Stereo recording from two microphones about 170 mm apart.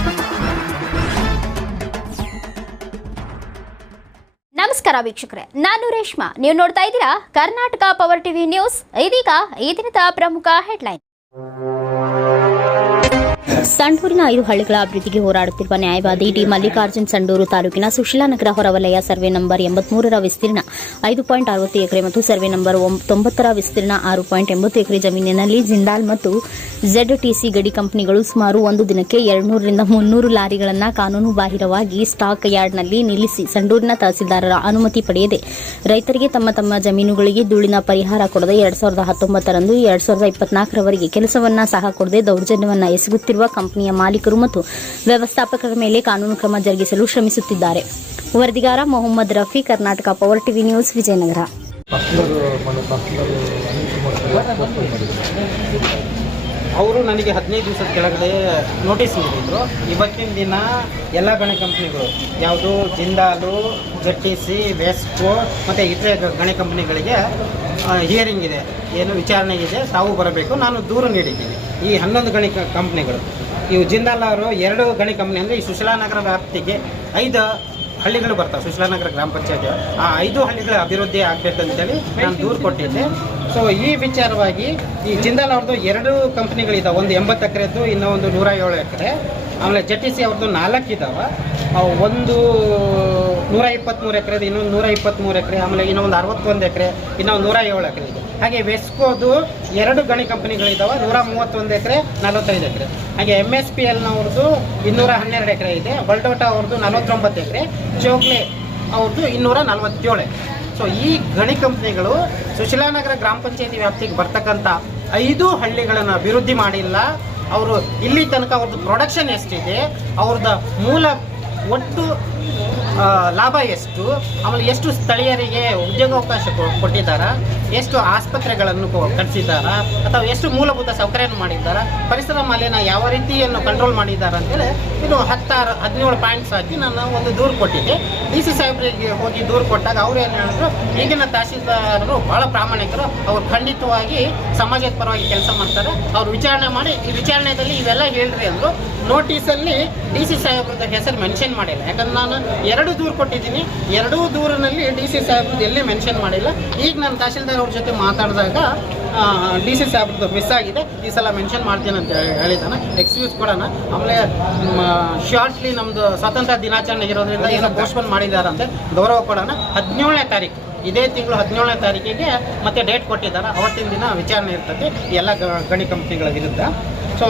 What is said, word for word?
ನಮಸ್ಕಾರ ವೀಕ್ಷಕರೇ, ನಾನು ರೇಷ್ಮಾ. ನೀವು ನೋಡ್ತಾ ಇದ್ದೀರಾ ಕರ್ನಾಟಕ ಪವರ್ ಟಿವಿ ನ್ಯೂಸ್. ಇದೀಗ ಈ ದಿನದ ಪ್ರಮುಖ ಹೆಡ್ಲೈನ್. ಸಂಡೂರಿನ ಐದು ಹಳ್ಳಿಗಳ ಅಭಿವೃದ್ಧಿಗೆ ಹೋರಾಡುತ್ತಿರುವ ನ್ಯಾಯವಾದಿ ಡಿ ಮಲ್ಲಿಕಾರ್ಜುನ್ ಸಂಡೂರು ತಾಲೂಕಿನ ಸುಶೀಲಾನಗರ ಹೊರವಲಯ ಸರ್ವೆ ನಂಬರ್ ಎಂಬತ್ಮೂರರ ವಿಸ್ತೀರ್ಣ ಐದು ಪಾಯಿಂಟ್ ಅರವತ್ತು ಎಕರೆ ಮತ್ತು ಸರ್ವೆ ನಂಬರ್ ತೊಂಬತ್ತರ ವಿಸ್ತೀರ್ಣ ಆರು ಪಾಯಿಂಟ್ ಎಂಬತ್ತು ಎಕರೆ ಜಮೀನಿನಲ್ಲಿ ಜಿಂದಾಲ್ ಮತ್ತು ಝೆಡ್ಟಿಸಿ ಗಡಿ ಕಂಪನಿಗಳು ಸುಮಾರು ಒಂದು ದಿನಕ್ಕೆ ಎರಡ್ನೂರರಿಂದ ಮುನ್ನೂರು ಲಾರಿಗಳನ್ನು ಕಾನೂನು ಬಾಹಿರವಾಗಿ ಸ್ಟಾಕ್ ಯಾರ್ಡ್ನಲ್ಲಿ ನಿಲ್ಲಿಸಿ ಸಂಡೂರಿನ ತಹಸೀಲ್ದಾರರ ಅನುಮತಿ ಪಡೆಯದೆ ರೈತರಿಗೆ ತಮ್ಮ ತಮ್ಮ ಜಮೀನುಗಳಿಗೆ ಧೂಳಿನ ಪರಿಹಾರ ಕೊಡದೆ ಎರಡ್ ಸಾವಿರದ ಹತ್ತೊಂಬತ್ತರಂದು ಎರಡ್ ಸಾವಿರದ ಇಪ್ಪತ್ನಾಲ್ಕರವರೆಗೆ ಕೆಲಸವನ್ನ ಸಹ ಕೊಡದೆ ದೌರ್ಜನ್ಯವನ್ನ ಎಸಗುತ್ತಿರುವ ಕಂಪನಿಯ ಮಾಲೀಕರು ಮತ್ತು ವ್ಯವಸ್ಥಾಪಕರ ಮೇಲೆ ಕಾನೂನು ಕ್ರಮ ಜರುಗಿಸಲು ಶ್ರಮಿಸುತ್ತಿದ್ದಾರೆ. ವರದಿಗಾರ Mohammed Rafi, Karnataka power TV news, Vijayanagara. ಅವರು ನನಗೆ ಹದಿನೈದು ದಿವಸದ ಕೆಳಗಡೆ ನೋಟಿಸ್ ನೀಡಿದ್ರು. ಇವತ್ತಿನ ದಿನ ಎಲ್ಲ ಗಣಿ ಕಂಪ್ನಿಗಳು ಯಾವುದು ಜಿಂದಾಲು, ಝೆಡ್ಟಿಸಿ, ವೆಸ್ಕೋ ಮತ್ತು ಇತರೆ ಗಣಿ ಕಂಪ್ನಿಗಳಿಗೆ ಹಿಯರಿಂಗ್ ಇದೆ, ಏನು ವಿಚಾರಣೆ ಇದೆ, ತಾವು ಬರಬೇಕು. ನಾನು ದೂರು ನೀಡಿದ್ದೀನಿ. ಈ ಹನ್ನೊಂದು ಗಣಿ ಕಂಪ್ನಿಗಳು, ಇವು ಜಿಂದಾಲ್ ಅವರು ಎರಡು ಗಣಿ ಕಂಪ್ನಿ ಅಂದರೆ ಈ ಸುಶೀಲಾನಗರ ವ್ಯಾಪ್ತಿಗೆ ಐದು ಹಳ್ಳಿಗಳು ಬರ್ತಾವೆ. ಸುಶೀಲಾನಗರ ಗ್ರಾಮ ಪಂಚಾಯತ್ ಆ ಐದು ಹಳ್ಳಿಗಳ ಅಭಿವೃದ್ಧಿ ಆಗಬೇಕಂತೇಳಿ ನಾನು ದೂರು ಕೊಟ್ಟಿದ್ದೆ. ಸೊ ಈ ವಿಚಾರವಾಗಿ ಈ ಜಿಂದಾಲ್ ಅವ್ರದ್ದು ಎರಡು ಕಂಪ್ನಿಗಳಿದ್ದಾವೆ, ಒಂದು ಎಂಬತ್ತು ಎಕರೆದ್ದು, ಇನ್ನೂ ಒಂದು ನೂರ ಏಳು ಎಕರೆ. ಆಮೇಲೆ ಝೆಡ್ಟಿಸಿ ಅವ್ರದ್ದು ನಾಲ್ಕು ಇದ್ದಾವೆ, ಒಂದು ನೂರ ಇಪ್ಪತ್ತ್ಮೂರು ಎಕರೆದು, ಇನ್ನೊಂದು ನೂರ ಇಪ್ಪತ್ತ್ಮೂರು ಎಕರೆ, ಆಮೇಲೆ ಇನ್ನೊಂದು ಅರವತ್ತೊಂದು ಎಕರೆ, ಇನ್ನೊಂದು ನೂರ ಏಳು ಎಕರೆ ಇದೆ. ಹಾಗೆ ವೆಸ್ಕೋದು ಎರಡು ಗಣಿ ಕಂಪನಿಗಳಿದ್ದಾವೆ, ನೂರ ಮೂವತ್ತೊಂದು ಎಕರೆ, ನಲವತ್ತೈದು ಎಕರೆ. ಹಾಗೆ ಎಮ್ ಎಸ್ ಪಿ ಎಲ್ನವ್ರದ್ದು ಇನ್ನೂರ ಹನ್ನೆರಡು ಎಕರೆ ಇದೆ, ಬಲ್ಡೋಟ ಅವ್ರದ್ದು ನಲವತ್ತೊಂಬತ್ತು ಎಕರೆ, ಚೋಕ್ಲೆ ಅವ್ರದ್ದು ಇನ್ನೂರ ನಲವತ್ತೇಳು ಎಕರೆ. ಸೊ ಈ ಗಣಿ ಕಂಪ್ನಿಗಳು ಸುಶೀಲಾನಗರ ಗ್ರಾಮ ಪಂಚಾಯತಿ ವ್ಯಾಪ್ತಿಗೆ ಬರ್ತಕ್ಕಂಥ ಐದು ಹಳ್ಳಿಗಳನ್ನು ಅಭಿವೃದ್ಧಿ ಮಾಡಿಲ್ಲ. ಅವರು ಇಲ್ಲಿ ತನಕ ಅವ್ರದ್ದು ಪ್ರೊಡಕ್ಷನ್ ಎಷ್ಟಿದೆ, ಅವ್ರದ್ದು ಮೂಲ ಒಟ್ಟು ಲಾಭ ಎಷ್ಟು, ಆಮೇಲೆ ಎಷ್ಟು ಸ್ಥಳೀಯರಿಗೆ ಉದ್ಯೋಗಾವಕಾಶ ಕೊಟ್ಟಿದ್ದಾರೆ, ಎಷ್ಟು ಆಸ್ಪತ್ರೆಗಳನ್ನು ಕಟ್ಟಿಸಿದ್ದಾರೆ, ಅಥವಾ ಎಷ್ಟು ಮೂಲಭೂತ ಸೌಕರ್ಯವನ್ನು ಮಾಡಿದ್ದಾರೆ, ಪರಿಸರ ಮಾಲಿನ್ಯ ಯಾವ ರೀತಿಯನ್ನು ಕಂಟ್ರೋಲ್ ಮಾಡಿದ್ದಾರೆ ಅಂತೇಳಿ ಇದು ಹತ್ತಾರು ಹದಿನೇಳು ಪಾಯಿಂಟ್ಸ್ ಹಾಕಿ ನಾನು ಒಂದು ದೂರು ಕೊಟ್ಟಿದ್ದೆ. ಡಿ ಸಿ ಸಾಹೇಬರಿಗೆ ಹೋಗಿ ದೂರು ಕೊಟ್ಟಾಗ ಅವ್ರು ಏನು ಹೇಳಿದ್ರು, ಈಗಿನ ತಹಸೀಲ್ದಾರರು ಭಾಳ ಪ್ರಾಮಾಣಿಕರು, ಅವ್ರು ಖಂಡಿತವಾಗಿ ಸಮಾಜದ ಪರವಾಗಿ ಕೆಲಸ ಮಾಡ್ತಾರೆ, ಅವ್ರು ವಿಚಾರಣೆ ಮಾಡಿ ಈ ವಿಚಾರಣೆಯಲ್ಲಿ ಇವೆಲ್ಲ ಹೇಳ್ರಿ ಅಂದರು. ನೋಟಿಸಲ್ಲಿ ಡಿ ಸಿ ಸಾಹೇಬ್ರದ ಹೆಸರು ಮೆನ್ಷನ್ ಮಾಡಿಲ್ಲ, ಯಾಕಂದ್ರೆ ನಾನು ಎರಡು ದೂರು ಕೊಟ್ಟಿದ್ದೀನಿ, ಎರಡೂ ದೂರಿನಲ್ಲಿ ಡಿ ಸಿ ಸಾಹೇಬ್ರದ್ದು ಎಲ್ಲಿ ಮೆನ್ಷನ್ ಮಾಡಿಲ್ಲ. ಈಗ ನಾನು ತಹಸೀಲ್ದಾರ್ ಅವ್ರ ಜೊತೆ ಮಾತಾಡಿದಾಗ ಡಿ ಸಿ ಸಾಹೇಬ್ರದ್ದು ಮಿಸ್ ಆಗಿದೆ, ಈ ಸಲ ಮೆನ್ಷನ್ ಮಾಡ್ತೀನಿ ಅಂತ ಹೇಳಿದ್ದಾನೆ, ಎಕ್ಸ್ಕ್ಯೂಸ್ ಕೊಡೋಣ. ಆಮೇಲೆ ಶಾರ್ಟ್ಲಿ ನಮ್ಮದು ಸ್ವಾತಂತ್ರ್ಯ ದಿನಾಚರಣೆ ಇರೋದ್ರಿಂದ ಏನೋ ಪೋಸ್ಟ್ಪೋನ್ ಮಾಡಿದ್ದಾರಂತೆ, ಗೌರವ ಕೊಡೋಣ. ಹದಿನೇಳನೇ ತಾರೀಕು ಇದೇ ತಿಂಗಳು ಹದಿನೇಳನೇ ತಾರೀಕಿಗೆ ಮತ್ತೆ ಡೇಟ್ ಕೊಟ್ಟಿದ್ದಾರೆ, ಅವತ್ತಿನ ದಿನ ವಿಚಾರಣೆ ಇರ್ತದೆ ಎಲ್ಲ ಗಣಿ ಕಂಪ್ನಿಗಳ ವಿರುದ್ಧ.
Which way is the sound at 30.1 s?
10° left (ahead or behind).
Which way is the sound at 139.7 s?
15° right (ahead or behind).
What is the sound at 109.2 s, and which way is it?
Speech, 10° right (ahead or behind).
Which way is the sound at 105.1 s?
10° right (ahead or behind).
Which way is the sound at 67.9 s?
15° right (ahead or behind).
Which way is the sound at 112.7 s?
15° right (ahead or behind).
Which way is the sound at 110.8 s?
10° right (ahead or behind).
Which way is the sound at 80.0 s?
15° right (ahead or behind).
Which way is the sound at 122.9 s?
15° right (ahead or behind).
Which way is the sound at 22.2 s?
5° left (ahead or behind).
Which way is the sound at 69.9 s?
15° right (ahead or behind).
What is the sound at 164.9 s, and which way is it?
Speech, 10° right (ahead or behind).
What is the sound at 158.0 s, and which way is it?
Speech, 5° right (ahead or behind).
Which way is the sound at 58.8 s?
10° right (ahead or behind).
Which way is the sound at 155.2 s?
10° right (ahead or behind).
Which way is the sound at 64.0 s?
15° right (ahead or behind).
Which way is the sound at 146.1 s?
10° right (ahead or behind).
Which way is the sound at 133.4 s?
10° right (ahead or behind).